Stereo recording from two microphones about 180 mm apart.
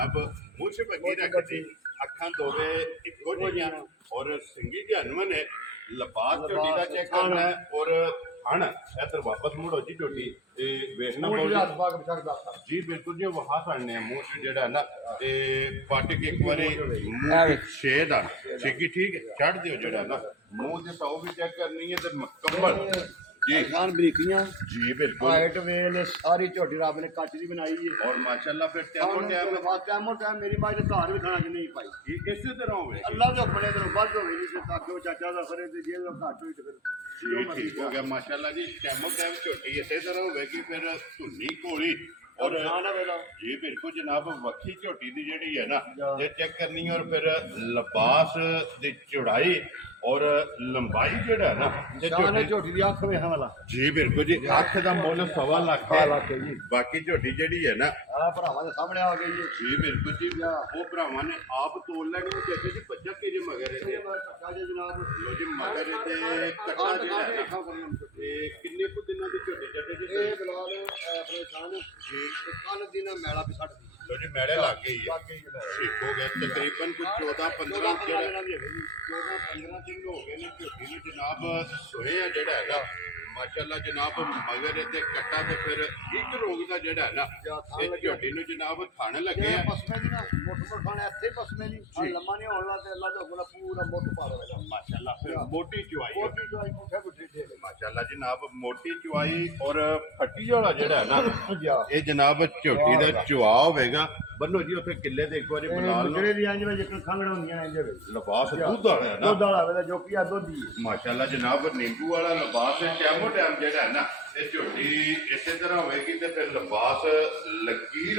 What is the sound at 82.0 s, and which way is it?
A man's voice, 20° left (ahead or behind).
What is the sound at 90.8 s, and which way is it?
A man's voice, 20° left (ahead or behind).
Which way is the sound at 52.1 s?
30° right (ahead or behind).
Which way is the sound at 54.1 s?
45° right (ahead or behind).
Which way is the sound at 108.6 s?
35° left (ahead or behind).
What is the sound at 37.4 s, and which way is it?
A man's voice, 20° right (ahead or behind).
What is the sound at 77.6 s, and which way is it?
A man's voice, 20° left (ahead or behind).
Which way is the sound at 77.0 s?
35° left (ahead or behind).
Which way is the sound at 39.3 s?
60° right (ahead or behind).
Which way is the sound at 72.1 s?
20° left (ahead or behind).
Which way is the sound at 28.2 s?
20° right (ahead or behind).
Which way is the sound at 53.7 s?
65° right (ahead or behind).